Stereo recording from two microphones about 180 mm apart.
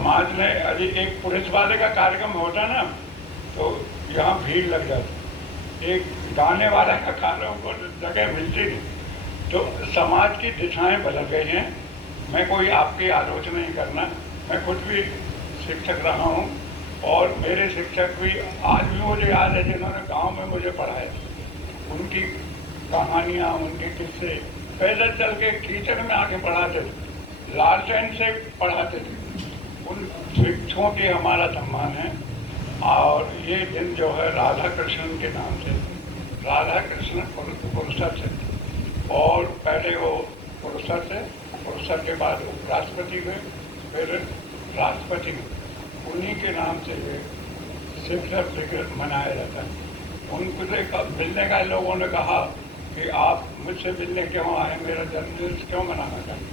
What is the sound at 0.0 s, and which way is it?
A man's voice, 35° left (ahead or behind).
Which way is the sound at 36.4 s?
35° left (ahead or behind).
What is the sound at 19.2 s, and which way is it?
A man's voice, 35° left (ahead or behind).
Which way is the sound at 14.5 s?
35° left (ahead or behind).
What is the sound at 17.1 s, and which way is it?
Speech, 35° left (ahead or behind).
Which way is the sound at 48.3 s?
35° left (ahead or behind).